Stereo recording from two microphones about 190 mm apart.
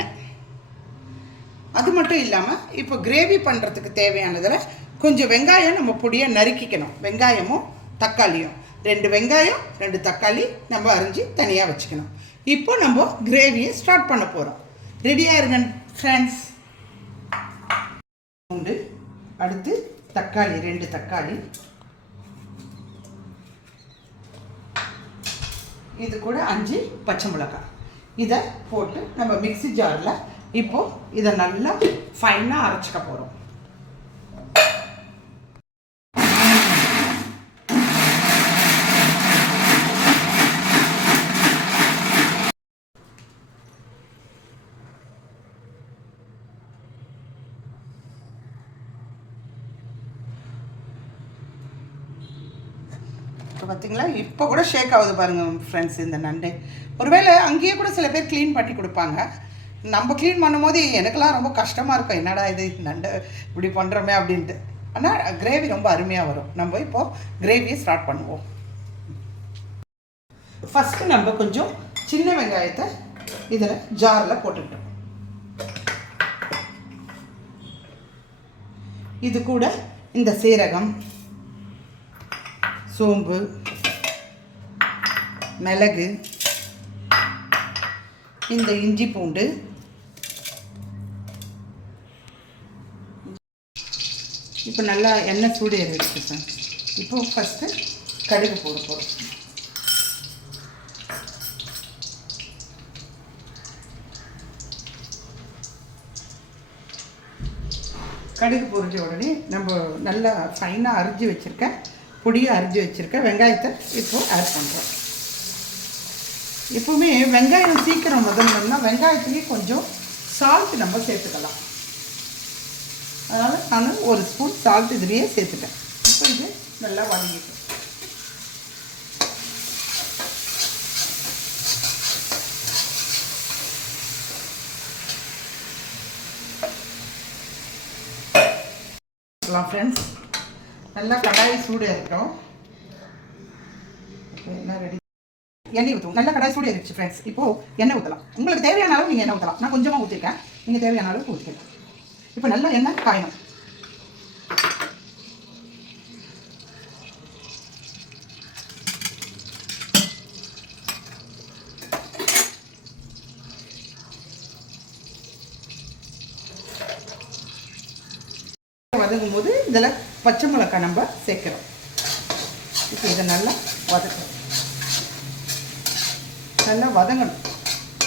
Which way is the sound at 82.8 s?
40° right (ahead or behind).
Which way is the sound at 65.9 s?
50° right (ahead or behind).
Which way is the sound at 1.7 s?
55° right (ahead or behind).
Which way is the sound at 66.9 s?
55° right (ahead or behind).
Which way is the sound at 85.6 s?
45° right (ahead or behind).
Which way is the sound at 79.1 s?
35° right (ahead or behind).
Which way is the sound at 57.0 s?
50° right (ahead or behind).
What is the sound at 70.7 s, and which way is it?
A woman's voice, 35° right (ahead or behind).